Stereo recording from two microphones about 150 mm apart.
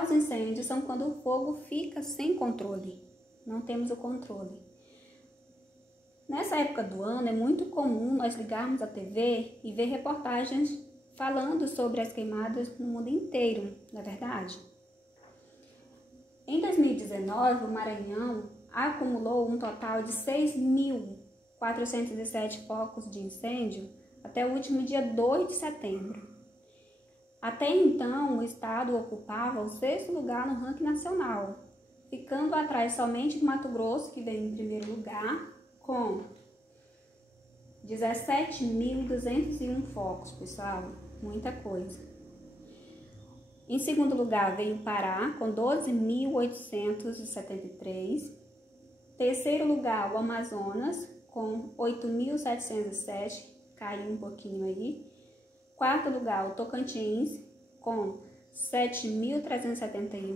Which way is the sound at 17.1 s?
20° left (ahead or behind).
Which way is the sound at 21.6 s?
15° left (ahead or behind).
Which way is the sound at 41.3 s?
15° left (ahead or behind).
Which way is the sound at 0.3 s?
15° left (ahead or behind).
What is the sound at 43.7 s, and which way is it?
A woman's voice, 10° left (ahead or behind).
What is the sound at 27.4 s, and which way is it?
A woman's voice, 10° left (ahead or behind).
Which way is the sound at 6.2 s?
15° left (ahead or behind).